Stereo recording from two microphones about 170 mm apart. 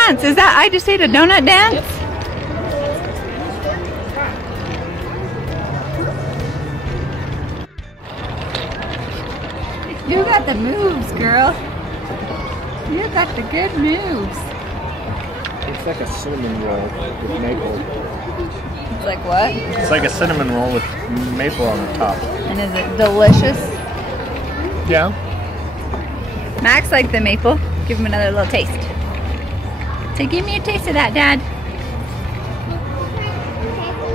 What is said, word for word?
Is that I Just Ate a Donut dance? Yep. You got the moves, girl. You got the good moves. It's like a cinnamon roll with maple. It's like what? It's like a cinnamon roll with maple on the top. And is it delicious? Yeah. Max liked the maple. Give him another little taste. So give me a taste of that, Dad.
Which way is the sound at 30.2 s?
Centre (ahead or behind).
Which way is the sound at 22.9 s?
20° left (ahead or behind).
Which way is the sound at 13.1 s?
25° right (ahead or behind).